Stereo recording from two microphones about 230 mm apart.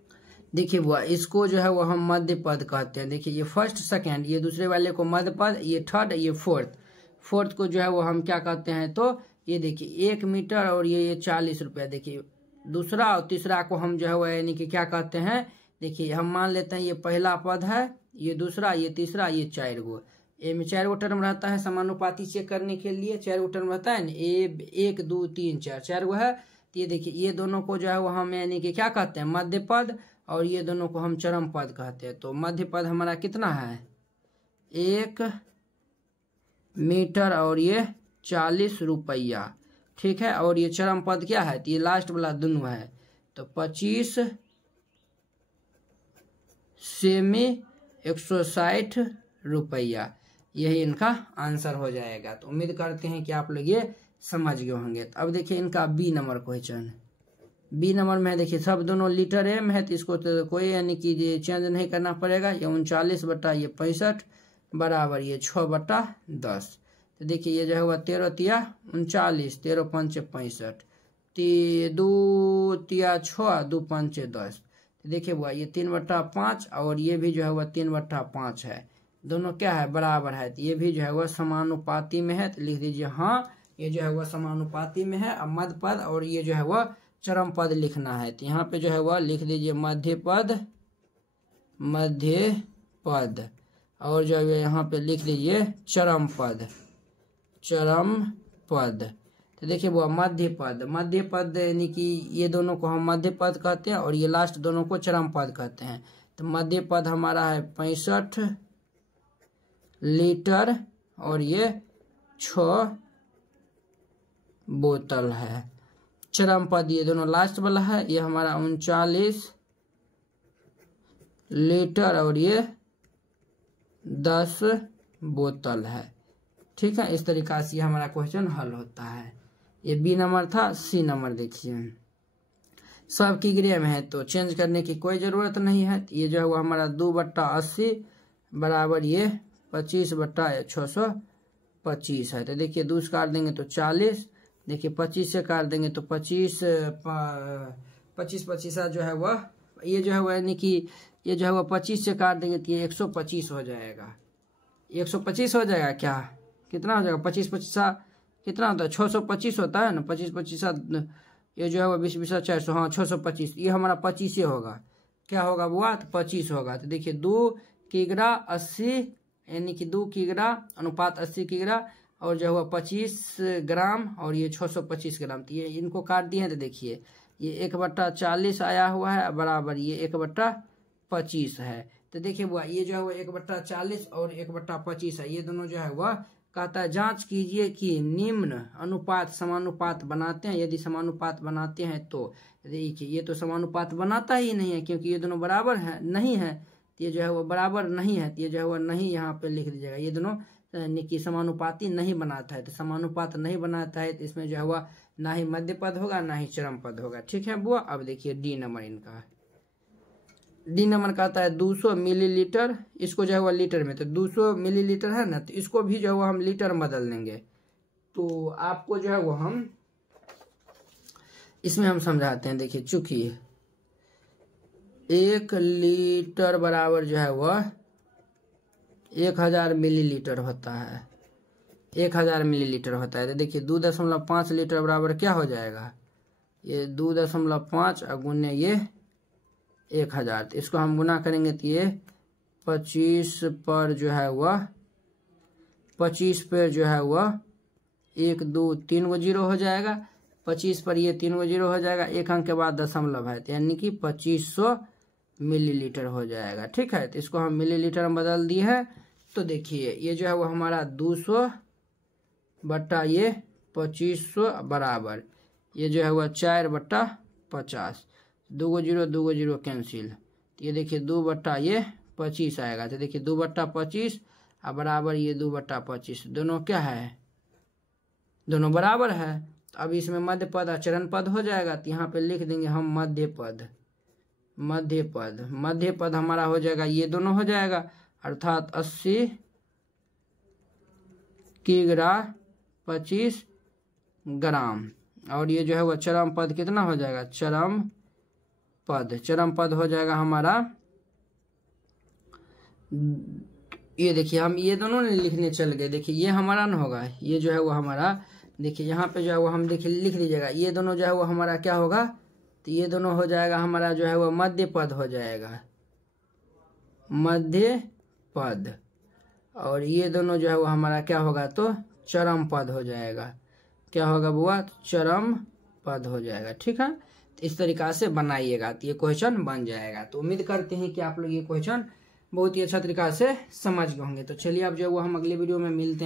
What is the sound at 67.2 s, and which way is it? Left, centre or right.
Speech, centre.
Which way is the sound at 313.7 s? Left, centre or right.
Centre.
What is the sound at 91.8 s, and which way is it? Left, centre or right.
Speech, left.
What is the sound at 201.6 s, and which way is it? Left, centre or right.
Speech, centre.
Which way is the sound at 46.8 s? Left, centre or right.
Centre.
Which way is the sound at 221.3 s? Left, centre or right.
Centre.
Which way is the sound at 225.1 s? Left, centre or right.
Centre.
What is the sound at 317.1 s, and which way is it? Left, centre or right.
Speech, centre.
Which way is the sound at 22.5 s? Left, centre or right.
Centre.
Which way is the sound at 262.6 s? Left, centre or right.
Centre.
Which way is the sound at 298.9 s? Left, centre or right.
Centre.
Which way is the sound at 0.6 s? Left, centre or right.
Centre.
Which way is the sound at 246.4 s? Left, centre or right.
Centre.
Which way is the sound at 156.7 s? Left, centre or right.
Centre.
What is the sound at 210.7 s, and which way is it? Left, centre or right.
Speech, centre.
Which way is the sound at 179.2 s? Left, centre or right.
Centre.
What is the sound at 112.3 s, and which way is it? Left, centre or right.
A woman's voice, centre.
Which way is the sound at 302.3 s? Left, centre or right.
Centre.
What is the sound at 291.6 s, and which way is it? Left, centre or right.
Speech, centre.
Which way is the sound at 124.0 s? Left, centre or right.
Centre.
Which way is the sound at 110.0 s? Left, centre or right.
Centre.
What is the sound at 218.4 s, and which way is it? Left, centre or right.
Speech, centre.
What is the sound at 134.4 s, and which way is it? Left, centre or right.
A man's voice, centre.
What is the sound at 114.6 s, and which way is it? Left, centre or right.
Speech, centre.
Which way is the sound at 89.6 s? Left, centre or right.
Left.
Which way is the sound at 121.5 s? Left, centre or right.
Centre.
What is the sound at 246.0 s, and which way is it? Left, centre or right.
Speech, centre.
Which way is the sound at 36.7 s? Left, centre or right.
Centre.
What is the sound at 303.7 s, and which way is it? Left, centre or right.
Speech, centre.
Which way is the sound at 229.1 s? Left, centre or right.
Centre.